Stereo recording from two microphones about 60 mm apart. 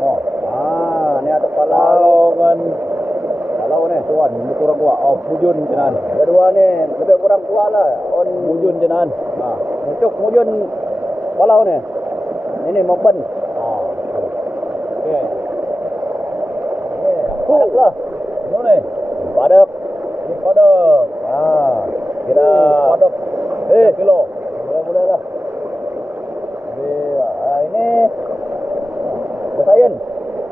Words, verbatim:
Ah, ni atas kalau kan kalau ni tuan lebih kurang kuat. Oh, pujun jenan. Kedua ni lebih kurang kuat lah. On pujun jenan. Ah, untuk pujun kalau ni. Ini mopen. Ah. Okey. Okey. Lah. Ni. Padak. Ni padak. Ah, kira padak eh kilo. Mula-mula lah. Ini Kesayan.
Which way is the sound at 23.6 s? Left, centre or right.
Centre.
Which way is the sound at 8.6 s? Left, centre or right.
Centre.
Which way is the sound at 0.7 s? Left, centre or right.
Centre.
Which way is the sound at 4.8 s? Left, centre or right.
Centre.